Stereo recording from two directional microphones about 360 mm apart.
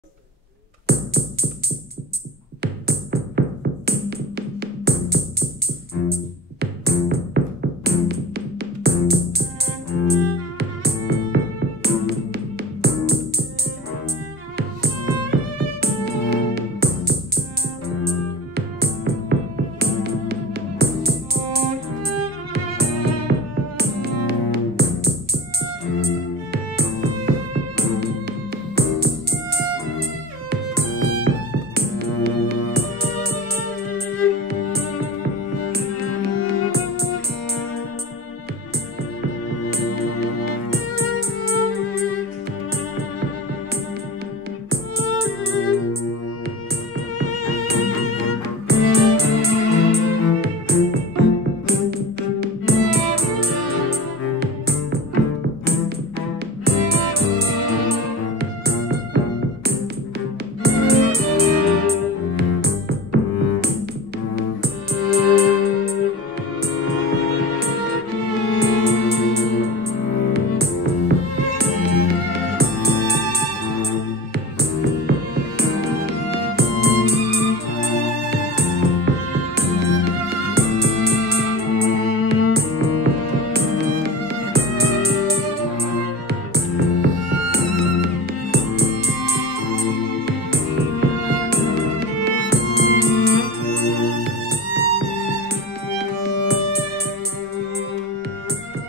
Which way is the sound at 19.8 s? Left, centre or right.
Right.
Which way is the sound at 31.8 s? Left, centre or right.
Right.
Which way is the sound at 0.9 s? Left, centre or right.
Right.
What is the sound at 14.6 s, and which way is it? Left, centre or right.
Music, right.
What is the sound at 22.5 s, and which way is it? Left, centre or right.
Music, right.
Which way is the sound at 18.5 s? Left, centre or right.
Right.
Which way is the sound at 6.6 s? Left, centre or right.
Right.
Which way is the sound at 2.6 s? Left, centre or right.
Right.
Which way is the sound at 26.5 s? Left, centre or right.
Right.